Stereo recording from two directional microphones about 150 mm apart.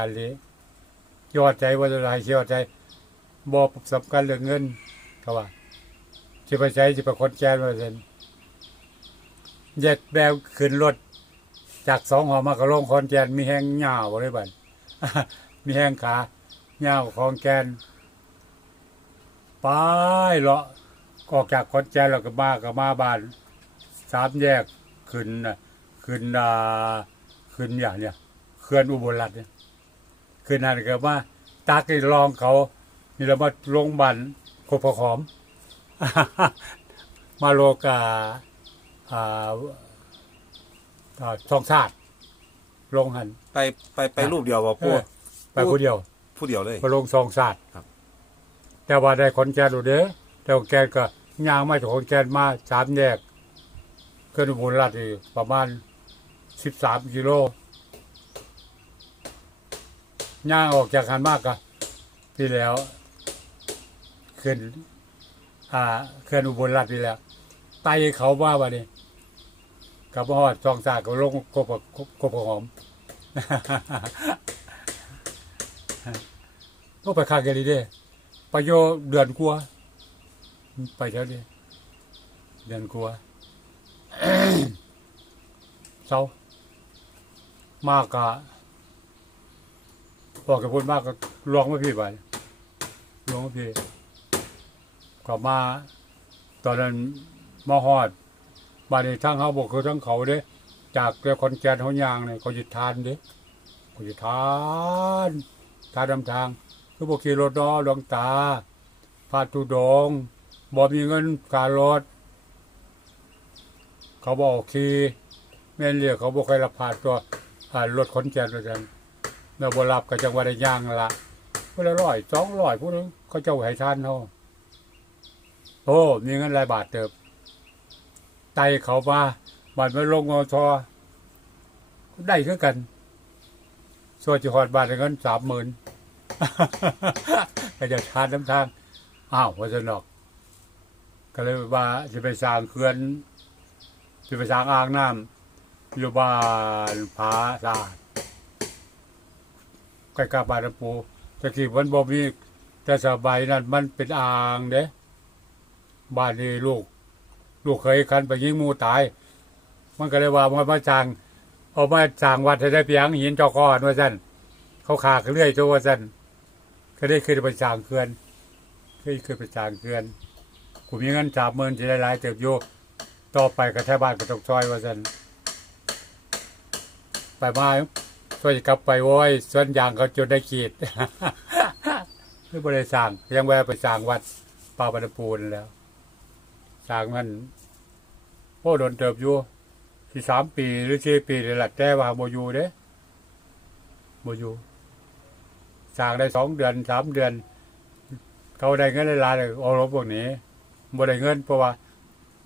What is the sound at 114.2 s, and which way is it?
Speech, 25° right (ahead or behind).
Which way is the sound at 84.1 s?
25° right (ahead or behind).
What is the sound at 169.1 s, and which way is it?
Speech, 20° right (ahead or behind).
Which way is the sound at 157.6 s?
25° right (ahead or behind).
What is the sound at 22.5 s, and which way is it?
Speech, 20° right (ahead or behind).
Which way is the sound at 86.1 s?
25° right (ahead or behind).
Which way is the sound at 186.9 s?
10° right (ahead or behind).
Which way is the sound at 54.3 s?
25° right (ahead or behind).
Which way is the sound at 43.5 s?
10° left (ahead or behind).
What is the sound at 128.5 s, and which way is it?
Speech, 25° right (ahead or behind).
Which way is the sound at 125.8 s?
20° right (ahead or behind).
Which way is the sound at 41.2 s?
20° right (ahead or behind).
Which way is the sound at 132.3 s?
20° right (ahead or behind).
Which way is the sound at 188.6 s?
10° right (ahead or behind).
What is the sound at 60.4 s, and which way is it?
Speech, 25° right (ahead or behind).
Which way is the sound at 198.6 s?
15° right (ahead or behind).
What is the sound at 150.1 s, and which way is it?
Speech, 20° right (ahead or behind).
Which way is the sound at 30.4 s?
20° right (ahead or behind).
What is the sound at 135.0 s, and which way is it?
Speech, 25° right (ahead or behind).